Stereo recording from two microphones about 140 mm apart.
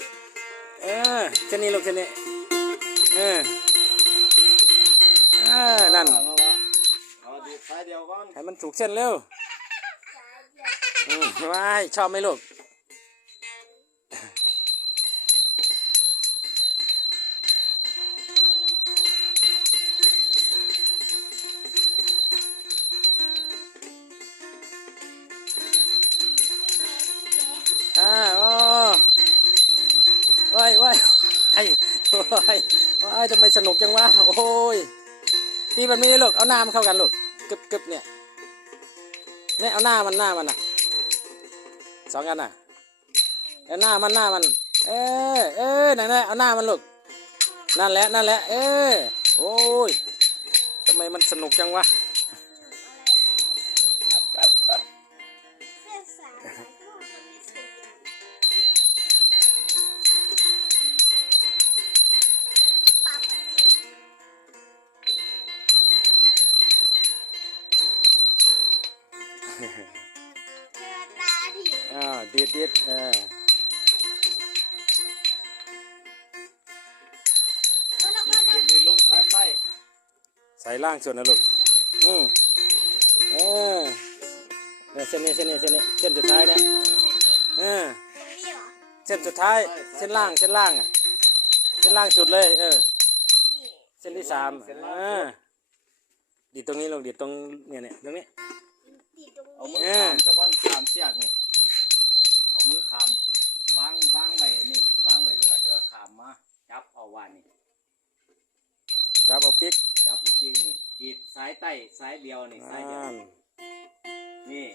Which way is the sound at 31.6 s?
30° right (ahead or behind).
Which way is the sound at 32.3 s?
30° right (ahead or behind).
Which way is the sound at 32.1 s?
20° right (ahead or behind).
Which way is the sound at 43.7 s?
35° right (ahead or behind).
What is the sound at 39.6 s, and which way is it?
Speech, 30° right (ahead or behind).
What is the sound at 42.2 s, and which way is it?
Speech, 35° right (ahead or behind).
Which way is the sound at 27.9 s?
10° right (ahead or behind).